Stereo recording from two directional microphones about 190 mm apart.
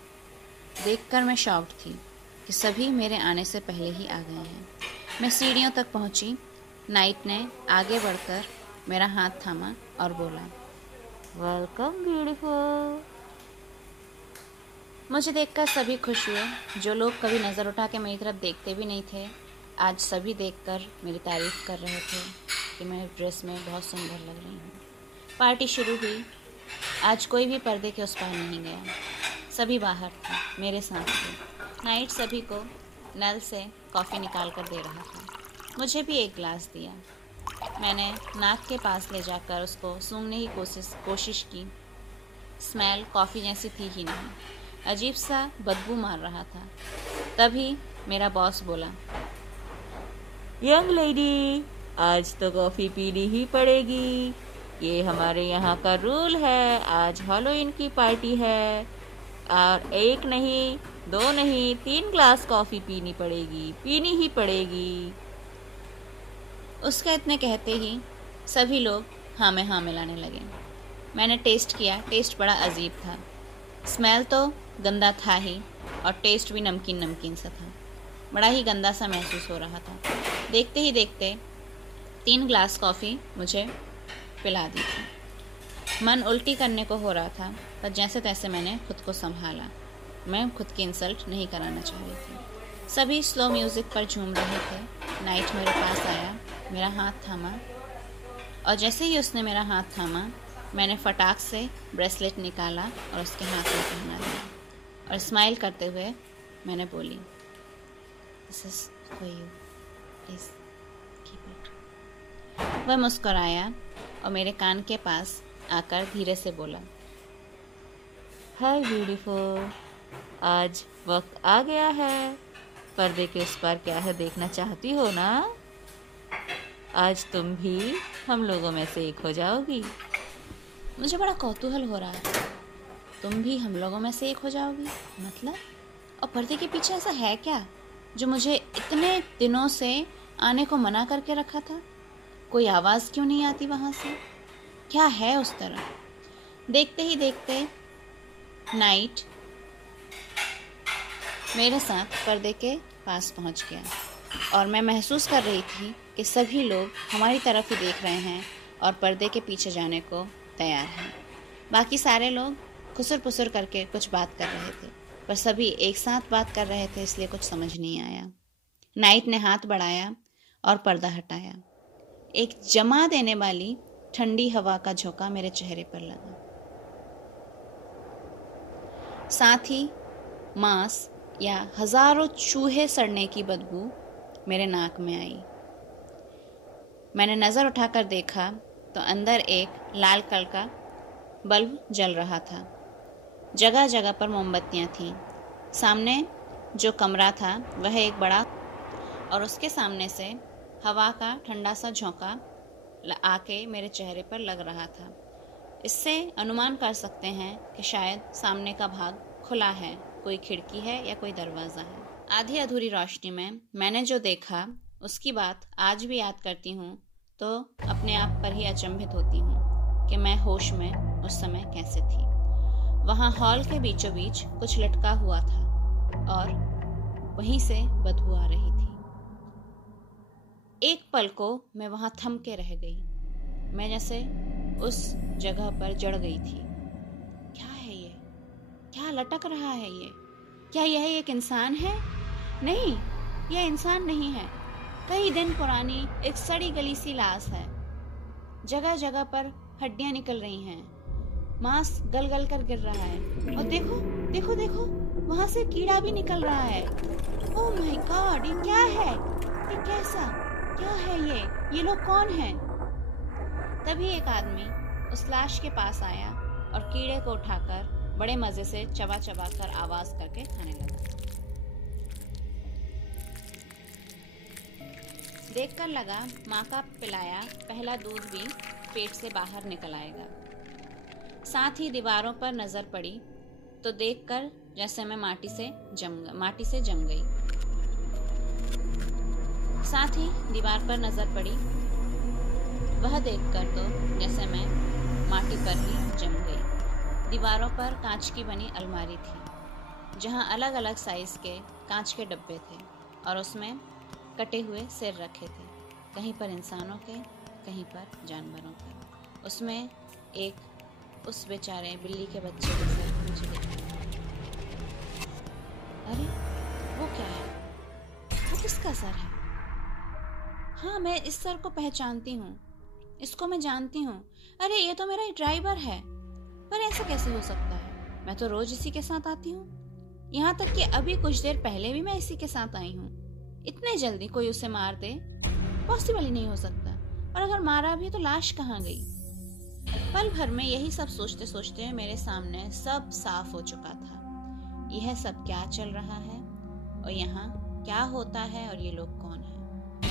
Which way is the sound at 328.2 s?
30° right (ahead or behind).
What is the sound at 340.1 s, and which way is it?
A woman's voice, 30° right (ahead or behind).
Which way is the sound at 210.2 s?
40° right (ahead or behind).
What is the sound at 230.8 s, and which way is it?
A woman's voice, 35° right (ahead or behind).